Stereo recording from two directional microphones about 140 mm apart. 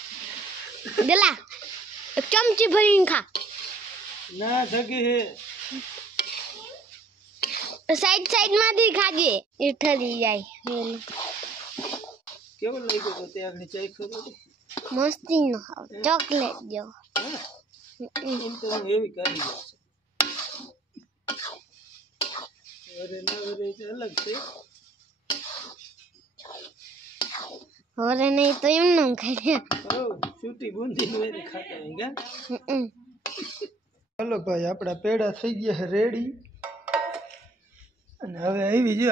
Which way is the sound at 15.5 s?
25° right (ahead or behind).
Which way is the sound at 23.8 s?
30° left (ahead or behind).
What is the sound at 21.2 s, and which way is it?
Cough, 30° left (ahead or behind).